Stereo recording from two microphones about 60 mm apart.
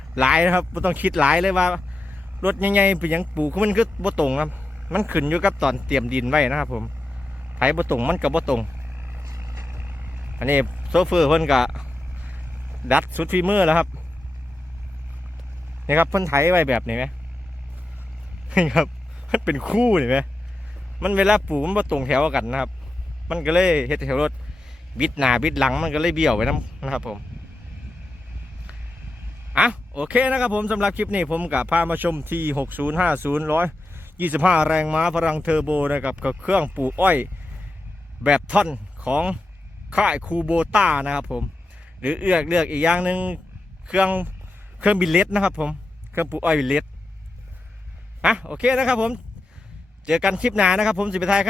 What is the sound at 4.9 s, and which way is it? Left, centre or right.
Speech, right.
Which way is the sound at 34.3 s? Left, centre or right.
Right.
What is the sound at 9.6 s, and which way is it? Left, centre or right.
Vehicle, right.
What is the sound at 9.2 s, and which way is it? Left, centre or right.
Vehicle, right.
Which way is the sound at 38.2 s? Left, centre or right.
Centre.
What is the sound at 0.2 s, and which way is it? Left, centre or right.
Speech, centre.